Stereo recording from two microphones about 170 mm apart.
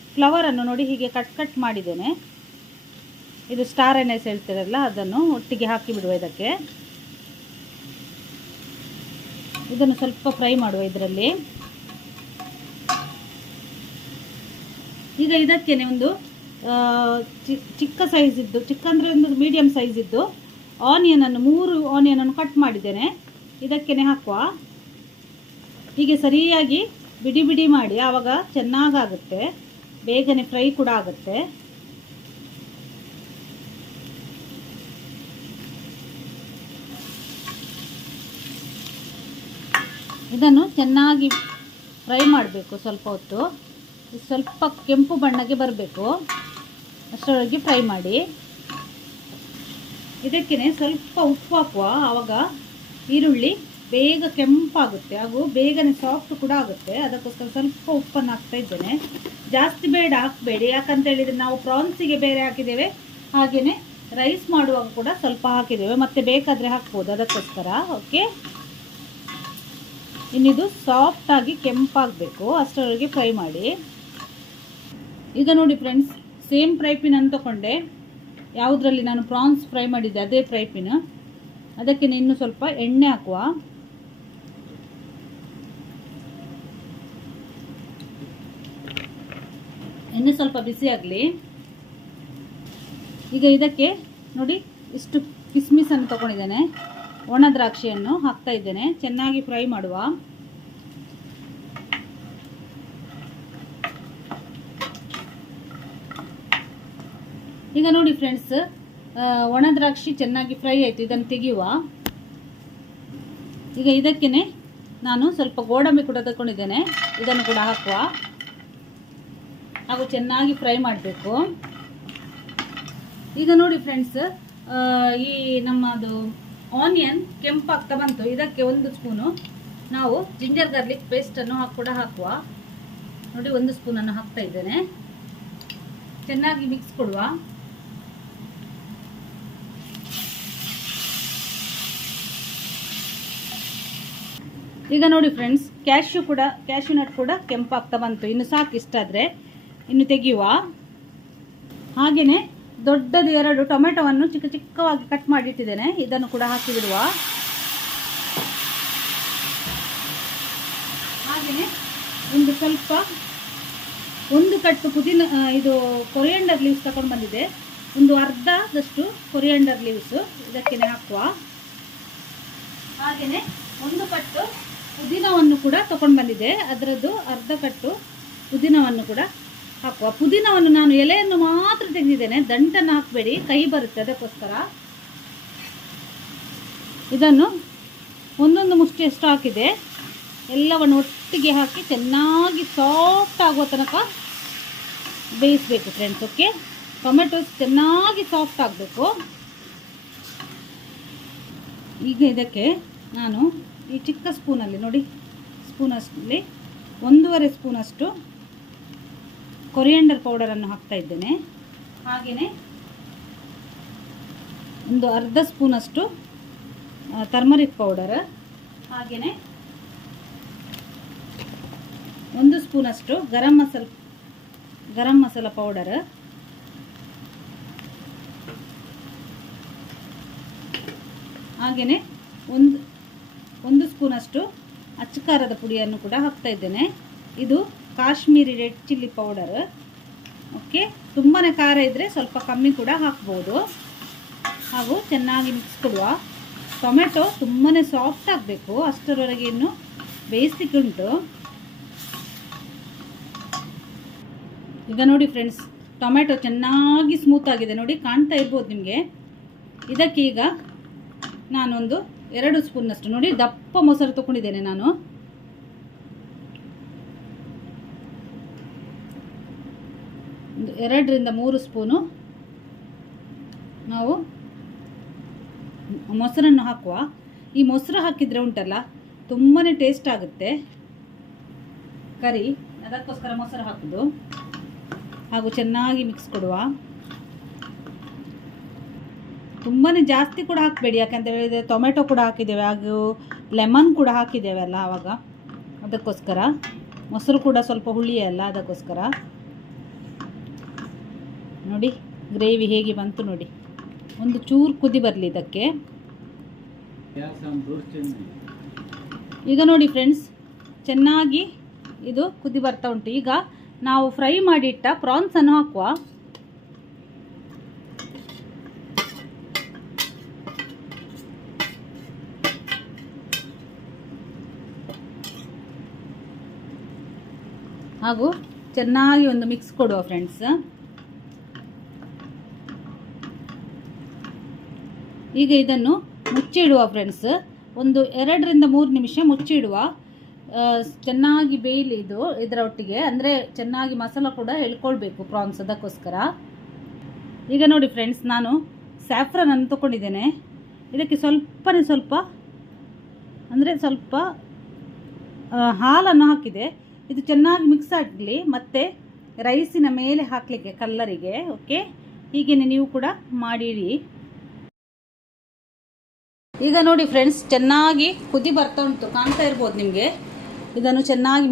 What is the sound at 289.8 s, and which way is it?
A woman's voice, 50° left (ahead or behind).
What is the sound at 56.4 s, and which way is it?
A woman's voice, 55° left (ahead or behind).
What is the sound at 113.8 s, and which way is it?
A woman's voice, 30° left (ahead or behind).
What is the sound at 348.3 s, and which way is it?
A woman's voice, 10° left (ahead or behind).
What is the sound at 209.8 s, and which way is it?
A woman's voice, 50° left (ahead or behind).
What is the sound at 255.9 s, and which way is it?
A woman's voice, 45° left (ahead or behind).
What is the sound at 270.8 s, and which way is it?
A woman's voice, 50° left (ahead or behind).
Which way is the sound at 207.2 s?
60° left (ahead or behind).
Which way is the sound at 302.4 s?
40° left (ahead or behind).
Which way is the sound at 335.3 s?
35° left (ahead or behind).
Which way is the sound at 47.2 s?
25° left (ahead or behind).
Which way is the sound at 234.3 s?
55° left (ahead or behind).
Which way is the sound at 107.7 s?
40° left (ahead or behind).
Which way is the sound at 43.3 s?
30° left (ahead or behind).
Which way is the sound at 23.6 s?
40° left (ahead or behind).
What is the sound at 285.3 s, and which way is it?
Speech, 50° left (ahead or behind).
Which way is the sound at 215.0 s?
55° left (ahead or behind).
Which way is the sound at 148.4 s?
30° left (ahead or behind).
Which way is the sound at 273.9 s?
45° left (ahead or behind).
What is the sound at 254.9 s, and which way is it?
Speech, 35° left (ahead or behind).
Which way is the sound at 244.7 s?
50° left (ahead or behind).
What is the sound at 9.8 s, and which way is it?
A woman's voice, 40° left (ahead or behind).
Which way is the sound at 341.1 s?
25° left (ahead or behind).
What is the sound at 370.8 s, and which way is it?
A woman's voice, 20° left (ahead or behind).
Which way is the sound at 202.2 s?
60° left (ahead or behind).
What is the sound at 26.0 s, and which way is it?
Speech, 40° left (ahead or behind).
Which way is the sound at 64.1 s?
50° left (ahead or behind).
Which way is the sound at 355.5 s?
10° left (ahead or behind).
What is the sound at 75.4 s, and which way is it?
A woman's voice, 35° left (ahead or behind).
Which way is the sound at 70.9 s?
35° left (ahead or behind).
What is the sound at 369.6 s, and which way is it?
Speech, 55° left (ahead or behind).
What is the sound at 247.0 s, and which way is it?
Speech, 50° left (ahead or behind).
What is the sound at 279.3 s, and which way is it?
Speech, 50° left (ahead or behind).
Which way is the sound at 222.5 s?
60° left (ahead or behind).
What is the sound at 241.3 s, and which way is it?
A woman's voice, 55° left (ahead or behind).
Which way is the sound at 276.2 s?
50° left (ahead or behind).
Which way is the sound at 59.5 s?
45° left (ahead or behind).